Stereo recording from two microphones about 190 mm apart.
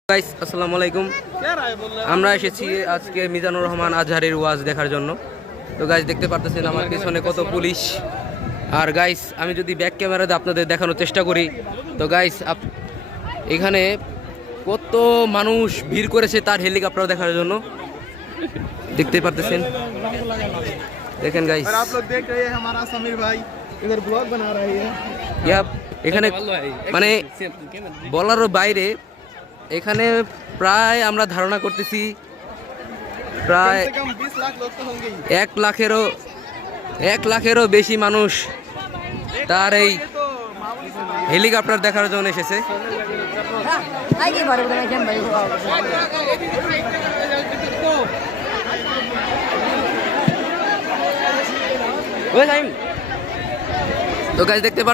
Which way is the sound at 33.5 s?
10° right (ahead or behind).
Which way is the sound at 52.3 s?
Centre (ahead or behind).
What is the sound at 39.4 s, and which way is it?
A man's voice, 25° right (ahead or behind).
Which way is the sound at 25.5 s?
15° right (ahead or behind).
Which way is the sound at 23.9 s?
40° left (ahead or behind).